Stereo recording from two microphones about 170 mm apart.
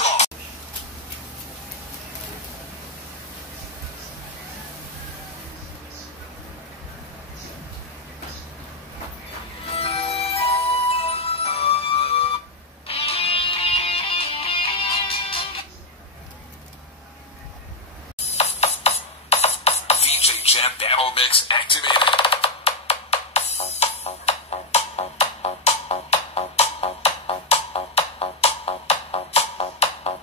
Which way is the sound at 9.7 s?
35° left (ahead or behind).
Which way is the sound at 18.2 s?
40° left (ahead or behind).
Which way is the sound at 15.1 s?
35° left (ahead or behind).